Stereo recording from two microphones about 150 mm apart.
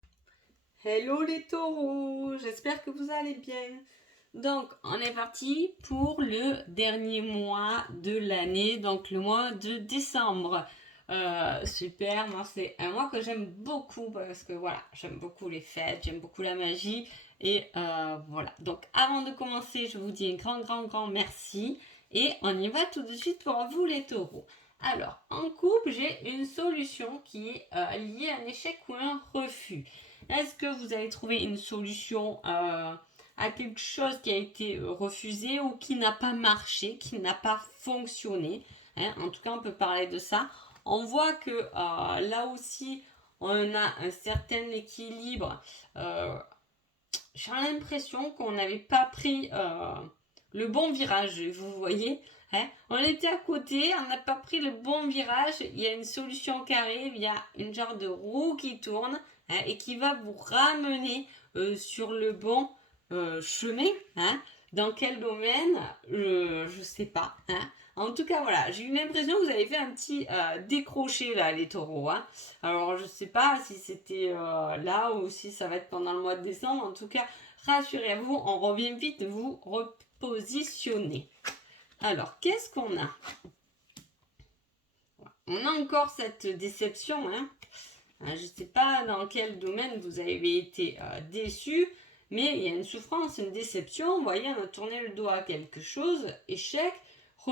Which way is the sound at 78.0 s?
50° left (ahead or behind).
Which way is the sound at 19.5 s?
45° left (ahead or behind).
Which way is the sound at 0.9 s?
30° left (ahead or behind).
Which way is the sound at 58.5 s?
50° left (ahead or behind).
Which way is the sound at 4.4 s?
35° left (ahead or behind).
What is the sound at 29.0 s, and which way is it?
Speech, 50° left (ahead or behind).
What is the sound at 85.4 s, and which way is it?
Speech, 55° left (ahead or behind).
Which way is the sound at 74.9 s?
45° left (ahead or behind).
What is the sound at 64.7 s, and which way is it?
Speech, 50° left (ahead or behind).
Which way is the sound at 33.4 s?
55° left (ahead or behind).